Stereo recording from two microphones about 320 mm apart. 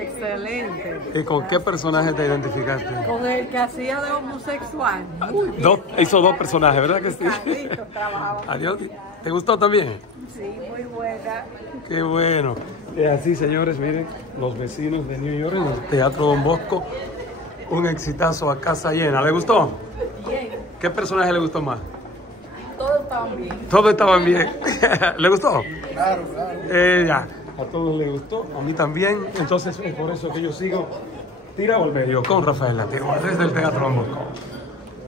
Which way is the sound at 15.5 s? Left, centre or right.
Centre.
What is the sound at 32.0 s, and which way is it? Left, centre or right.
A man's voice, centre.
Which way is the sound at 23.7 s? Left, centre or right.
Centre.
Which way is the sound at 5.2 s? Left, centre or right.
Left.